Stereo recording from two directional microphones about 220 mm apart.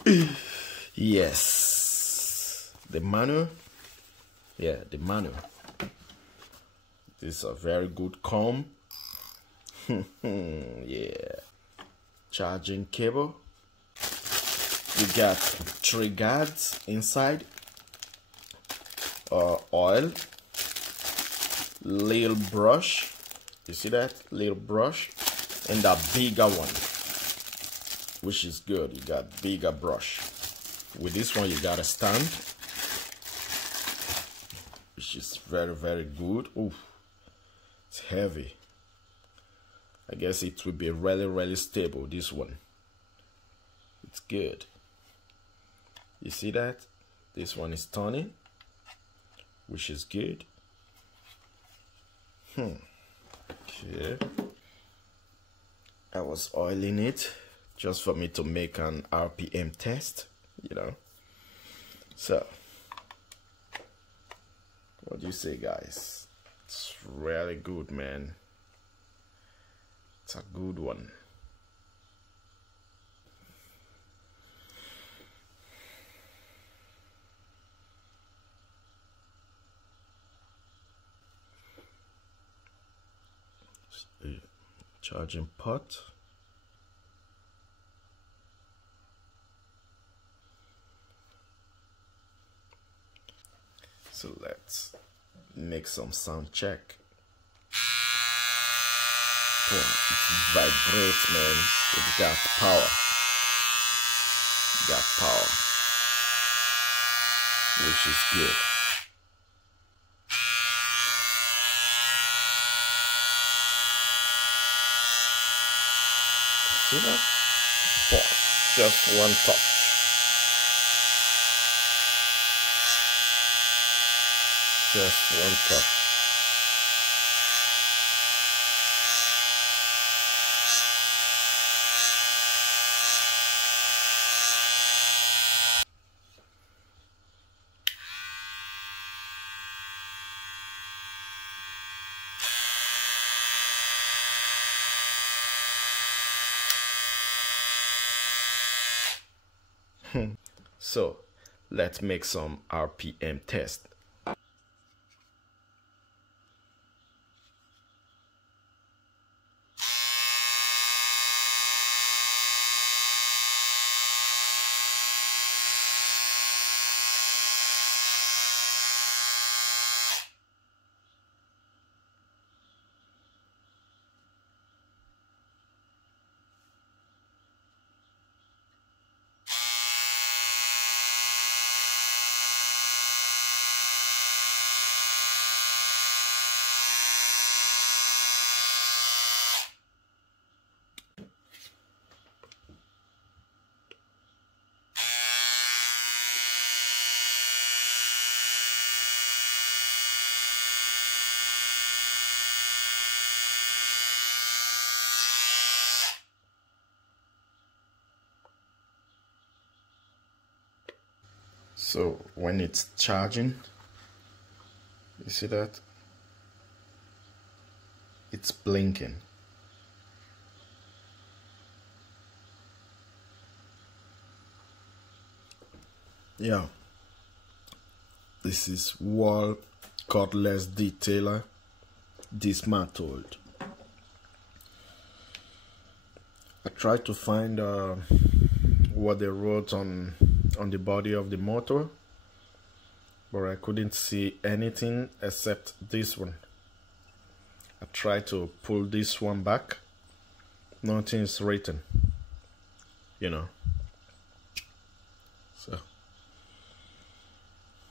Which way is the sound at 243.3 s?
5° left (ahead or behind).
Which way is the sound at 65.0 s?
20° left (ahead or behind).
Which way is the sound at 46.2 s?
30° left (ahead or behind).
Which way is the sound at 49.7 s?
30° left (ahead or behind).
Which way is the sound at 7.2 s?
30° left (ahead or behind).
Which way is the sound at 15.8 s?
30° left (ahead or behind).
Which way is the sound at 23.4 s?
20° left (ahead or behind).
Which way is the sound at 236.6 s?
25° left (ahead or behind).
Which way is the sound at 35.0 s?
25° left (ahead or behind).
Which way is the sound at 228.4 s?
25° left (ahead or behind).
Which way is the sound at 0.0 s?
35° left (ahead or behind).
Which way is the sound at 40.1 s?
30° left (ahead or behind).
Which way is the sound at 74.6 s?
10° left (ahead or behind).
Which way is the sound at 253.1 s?
Centre (ahead or behind).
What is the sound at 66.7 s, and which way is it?
Speech, centre (ahead or behind).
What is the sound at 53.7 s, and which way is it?
Speech, 30° left (ahead or behind).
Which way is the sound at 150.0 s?
5° left (ahead or behind).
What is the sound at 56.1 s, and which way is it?
Speech, 15° left (ahead or behind).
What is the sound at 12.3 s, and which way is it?
Speech, 20° left (ahead or behind).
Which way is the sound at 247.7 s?
5° left (ahead or behind).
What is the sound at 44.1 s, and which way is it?
Speech, 35° left (ahead or behind).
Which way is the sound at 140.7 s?
5° right (ahead or behind).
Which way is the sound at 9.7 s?
30° left (ahead or behind).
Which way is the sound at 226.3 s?
30° left (ahead or behind).